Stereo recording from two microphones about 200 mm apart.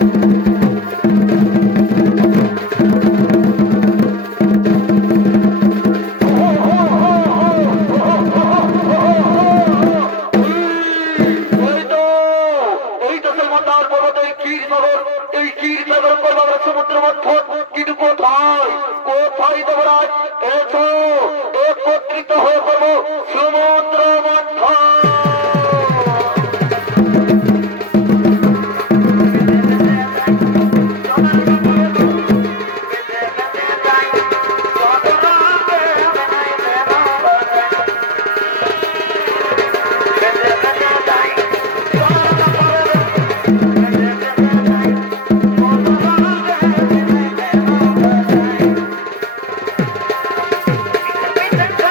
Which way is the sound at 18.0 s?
35° right (ahead or behind).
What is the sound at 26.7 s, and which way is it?
Music, 50° left (ahead or behind).